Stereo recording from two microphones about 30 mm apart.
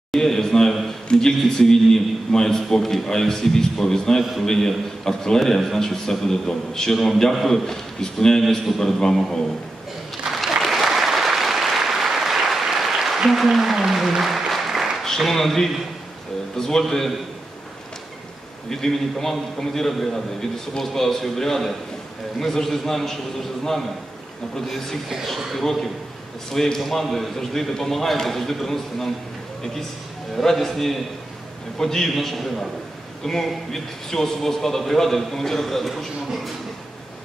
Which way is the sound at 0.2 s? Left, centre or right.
Centre.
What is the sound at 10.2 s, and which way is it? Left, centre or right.
Applause, centre.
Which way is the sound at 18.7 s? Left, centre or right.
Centre.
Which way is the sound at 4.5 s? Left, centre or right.
Centre.